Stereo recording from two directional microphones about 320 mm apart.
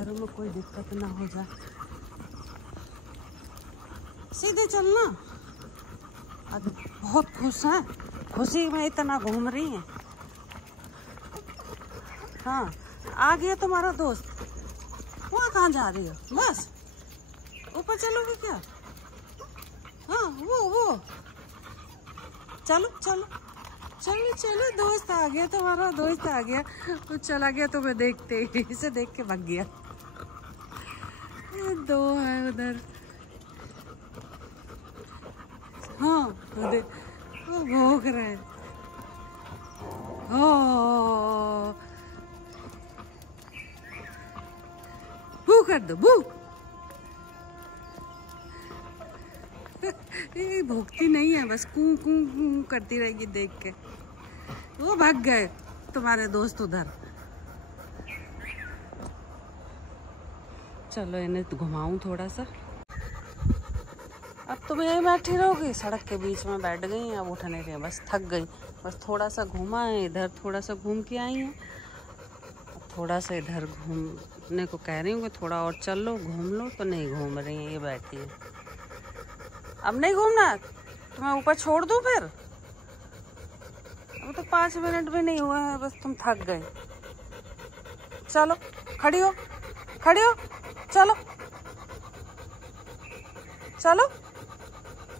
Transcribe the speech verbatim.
घरों में कोई दिक्कत ना हो जाए। सीधे चलना। आज बहुत खुश है, खुशी में इतना घूम रही है। हाँ, आ गया तुम्हारा दोस्त। वहाँ कहाँ जा रही हो? बस ऊपर चलोगे क्या? हाँ, वो वो चलो चलो चलो चलो, दोस्त आ गया तुम्हारा, दोस्त आ गया। वो चला गया तुम्हें देखते ही, इसे देख के भाग गया। दो है उधर। हाँ, वो भौंक रहे। ओ बू कर दो, बू। ये भौंकती नहीं है, बस कू कू कू करती रहेगी देख के। वो भाग गए तुम्हारे दोस्त उधर। चलो इन्हें घुमाऊं थोड़ा सा। अब तुम यहीं बैठी रहोगी, सड़क के बीच में बैठ गई हैं। अब उठने के बस थक गई, बस थोड़ा सा घूमा है इधर, थोड़ा सा घूम के आई हैं। अब थोड़ा सा इधर घूमने को कह रही हूँ कि थोड़ा और चल लो, घूम लो, तो नहीं घूम रही हैं, ये बैठी है। अब नहीं घूमना तो मैं ऊपर छोड़ दूँ फिर? अब तो पाँच मिनट भी नहीं हुए हैं, बस तुम थक गए। चलो खड़ी हो, खड़ी हो, चलो चलो।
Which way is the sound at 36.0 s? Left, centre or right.
Centre.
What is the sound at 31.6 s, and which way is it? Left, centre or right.
Speech, centre.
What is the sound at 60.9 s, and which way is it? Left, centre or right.
Speech, centre.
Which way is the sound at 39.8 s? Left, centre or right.
Centre.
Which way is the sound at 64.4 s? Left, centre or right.
Centre.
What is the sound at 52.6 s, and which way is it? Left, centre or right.
Speech, centre.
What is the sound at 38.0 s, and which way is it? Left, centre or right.
Speech, centre.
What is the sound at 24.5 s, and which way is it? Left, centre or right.
Speech, centre.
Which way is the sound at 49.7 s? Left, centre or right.
Centre.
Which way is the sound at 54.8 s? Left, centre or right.
Centre.